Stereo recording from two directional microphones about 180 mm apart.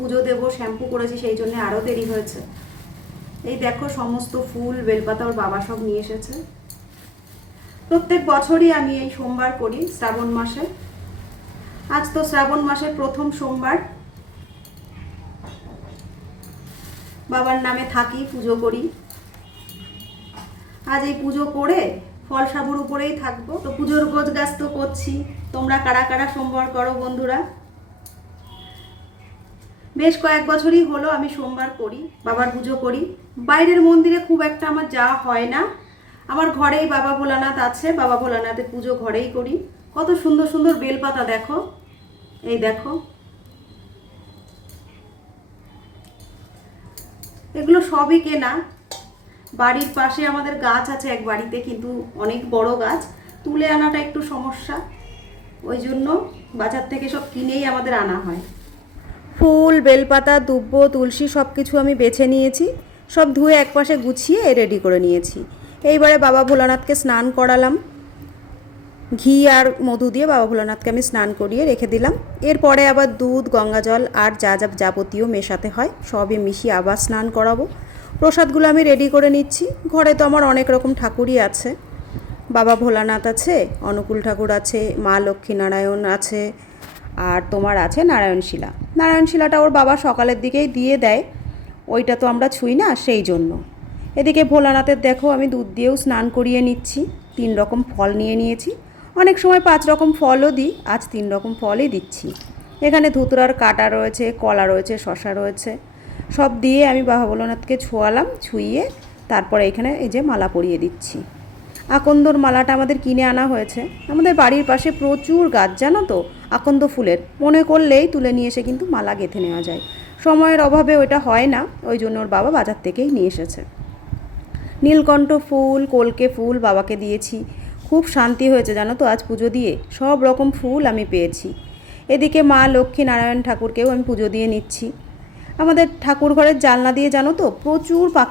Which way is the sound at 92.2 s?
15° left (ahead or behind).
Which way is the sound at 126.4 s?
20° left (ahead or behind).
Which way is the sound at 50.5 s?
10° right (ahead or behind).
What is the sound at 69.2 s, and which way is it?
A woman's voice, 25° left (ahead or behind).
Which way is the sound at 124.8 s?
10° left (ahead or behind).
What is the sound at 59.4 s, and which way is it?
Speech, 25° left (ahead or behind).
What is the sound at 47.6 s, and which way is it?
A woman's voice, 10° right (ahead or behind).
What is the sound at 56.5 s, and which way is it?
A woman's voice, 5° right (ahead or behind).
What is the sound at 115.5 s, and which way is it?
A woman's voice, 15° left (ahead or behind).